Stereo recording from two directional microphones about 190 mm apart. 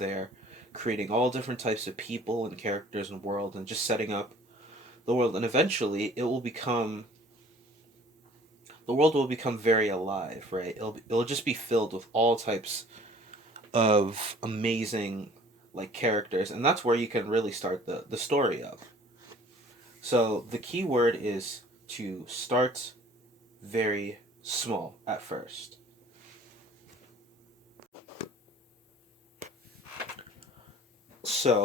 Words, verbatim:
there, creating all different types of people and characters and world, and just setting up the world. And eventually, it will become, the world will become very alive, right? It'll it'll just be filled with all types of amazing, like, characters, and that's where you can really start the, the story up. So the key word is to start very small at first. So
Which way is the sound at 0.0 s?
35° right (ahead or behind).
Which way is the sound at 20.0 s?
35° right (ahead or behind).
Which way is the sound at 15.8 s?
35° right (ahead or behind).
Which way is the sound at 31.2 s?
35° right (ahead or behind).